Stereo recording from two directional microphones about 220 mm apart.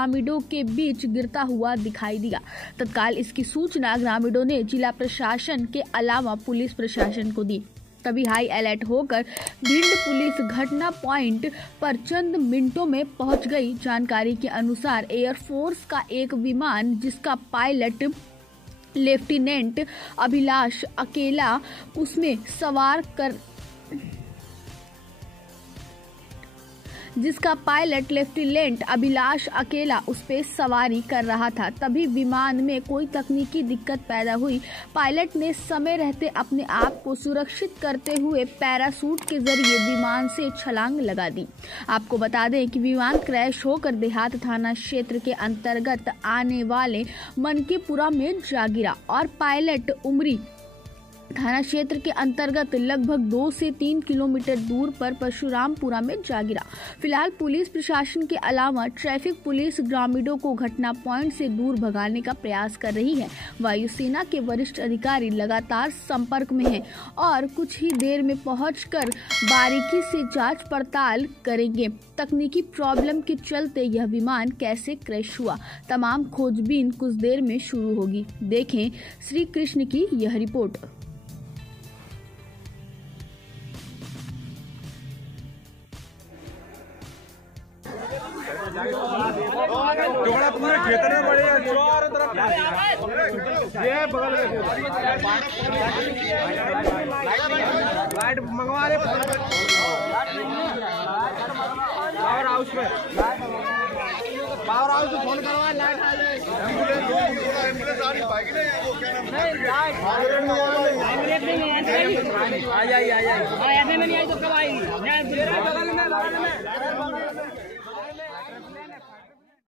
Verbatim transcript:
ग्रामीणों के बीच गिरता हुआ दिखाई दिया। तत्काल इसकी सूचना ग्रामीणों ने जिला प्रशासन के अलावा पुलिस प्रशासन को दी। तभी हाई अलर्ट होकर भिंड पुलिस घटना पॉइंट पर चंद मिनटों में पहुंच गई। जानकारी के अनुसार एयरफोर्स का एक विमान जिसका पायलट लेफ्टिनेंट अभिलाष अकेला उसमें सवार कर जिसका पायलट लेफ्टिनेंट अभिलाष अकेला उस पे सवारी कर रहा था। तभी विमान में कोई तकनीकी दिक्कत पैदा हुई। पायलट ने समय रहते अपने आप को सुरक्षित करते हुए पैराशूट के जरिए विमान से छलांग लगा दी। आपको बता दें कि विमान क्रैश होकर देहात थाना क्षेत्र के अंतर्गत आने वाले मनकेपुरा में जा गिरा और पायलट उमरी थाना क्षेत्र के अंतर्गत लगभग दो से तीन किलोमीटर दूर पर परशुरामपुरा में जा गिरा। फिलहाल पुलिस प्रशासन के अलावा ट्रैफिक पुलिस ग्रामीणों को घटना पॉइंट से दूर भगाने का प्रयास कर रही है। वायुसेना के वरिष्ठ अधिकारी लगातार संपर्क में हैं और कुछ ही देर में पहुंचकर बारीकी से जांच पड़ताल करेंगे। तकनीकी प्रॉब्लम के चलते यह विमान कैसे क्रैश हुआ, तमाम खोजबीन कुछ देर में शुरू होगी। देखें श्री कृष्ण की यह रिपोर्ट। टुकड़ा पूरे खेत में बड़े चारों तरफ ये बगल में लाइट मंगवा रहे पावर हाउस में पावर हाउस से फोन करवा लाइट आ जाए। एम्बुलेंस आ रही बाइक नहीं है वो क्या नाम है आ जाइए आ जाइए ऐसे में नहीं आई तो कब आएगी बगल में बगल में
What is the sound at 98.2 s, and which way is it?
Speech, 10° left (ahead or behind).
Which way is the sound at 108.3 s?
30° right (ahead or behind).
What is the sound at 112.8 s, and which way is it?
A man's voice, 45° right (ahead or behind).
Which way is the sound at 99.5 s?
Centre (ahead or behind).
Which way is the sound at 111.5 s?
40° right (ahead or behind).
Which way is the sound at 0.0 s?
5° right (ahead or behind).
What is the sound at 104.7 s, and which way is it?
A man's voice, 15° left (ahead or behind).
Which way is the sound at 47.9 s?
5° right (ahead or behind).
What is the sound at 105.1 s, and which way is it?
A man's voice, 25° left (ahead or behind).